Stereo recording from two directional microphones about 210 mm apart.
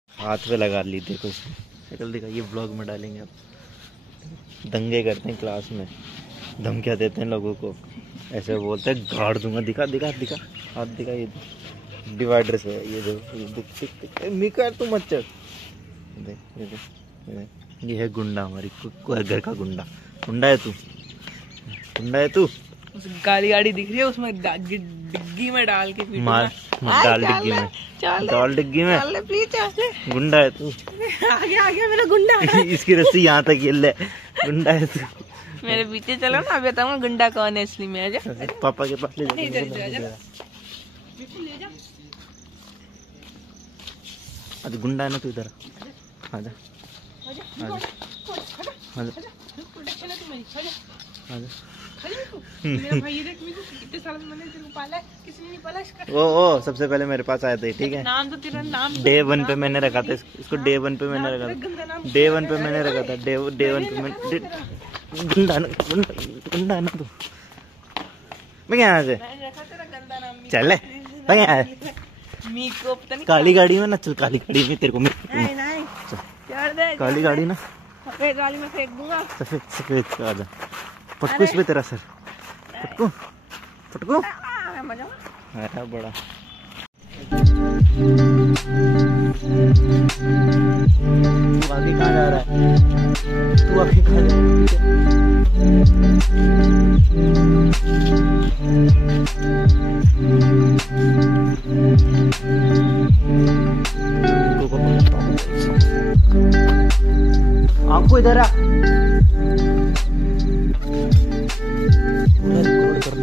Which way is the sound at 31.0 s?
55° right (ahead or behind).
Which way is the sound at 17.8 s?
20° right (ahead or behind).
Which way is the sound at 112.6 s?
Centre (ahead or behind).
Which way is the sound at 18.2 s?
5° right (ahead or behind).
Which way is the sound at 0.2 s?
5° right (ahead or behind).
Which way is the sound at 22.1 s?
15° right (ahead or behind).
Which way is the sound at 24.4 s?
50° right (ahead or behind).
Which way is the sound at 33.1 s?
15° right (ahead or behind).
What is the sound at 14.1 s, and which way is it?
Speech, 10° right (ahead or behind).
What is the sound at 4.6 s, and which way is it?
Speech, 5° right (ahead or behind).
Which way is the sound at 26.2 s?
15° right (ahead or behind).